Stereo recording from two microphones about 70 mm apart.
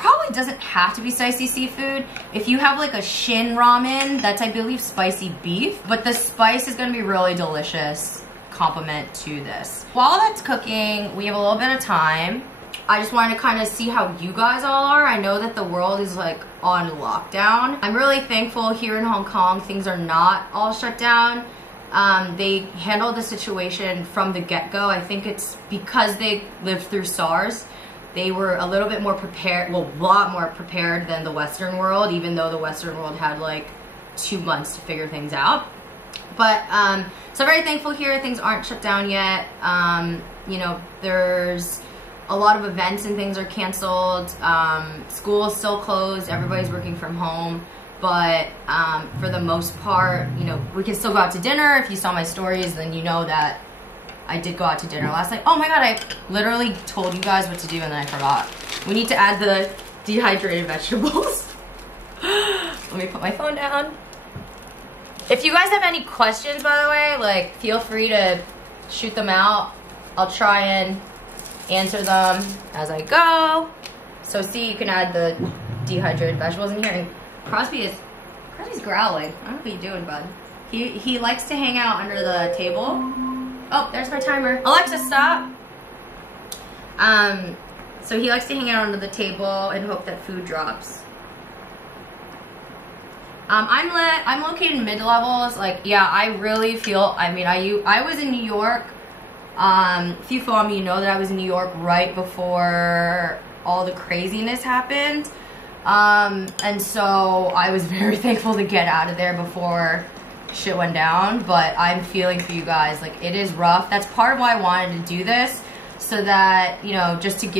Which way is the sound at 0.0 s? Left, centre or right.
Centre.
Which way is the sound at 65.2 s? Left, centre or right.
Centre.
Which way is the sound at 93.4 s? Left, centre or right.
Right.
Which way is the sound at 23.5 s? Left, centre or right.
Centre.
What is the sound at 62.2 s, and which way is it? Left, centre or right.
Gasp, right.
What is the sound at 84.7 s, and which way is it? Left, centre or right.
A woman's voice, centre.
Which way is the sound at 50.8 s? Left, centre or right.
Right.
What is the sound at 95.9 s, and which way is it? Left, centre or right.
A woman's voice, centre.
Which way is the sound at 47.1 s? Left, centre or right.
Centre.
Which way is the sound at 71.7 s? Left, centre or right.
Right.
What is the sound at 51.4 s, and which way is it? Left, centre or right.
Speech, centre.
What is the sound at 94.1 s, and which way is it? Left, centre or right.
Speech, right.